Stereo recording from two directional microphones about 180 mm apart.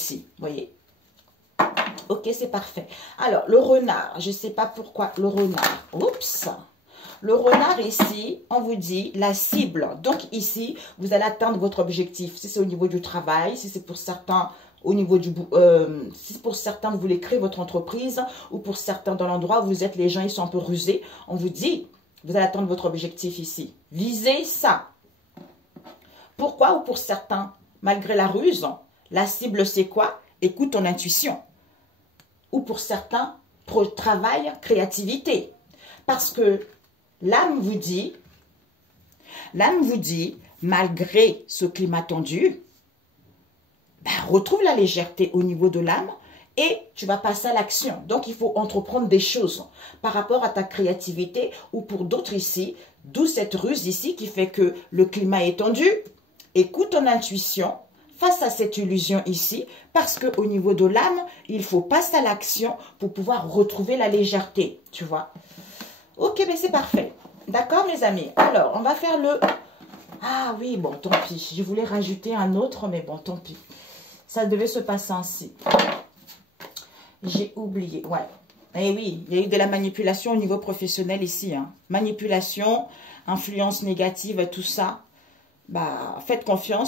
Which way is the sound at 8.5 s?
40° left (ahead or behind).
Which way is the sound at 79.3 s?
45° left (ahead or behind).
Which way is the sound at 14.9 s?
30° left (ahead or behind).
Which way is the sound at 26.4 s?
35° left (ahead or behind).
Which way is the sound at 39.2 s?
45° left (ahead or behind).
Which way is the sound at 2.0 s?
35° left (ahead or behind).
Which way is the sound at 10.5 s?
35° left (ahead or behind).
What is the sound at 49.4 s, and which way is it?
A woman's voice, 35° left (ahead or behind).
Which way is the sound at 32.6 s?
35° left (ahead or behind).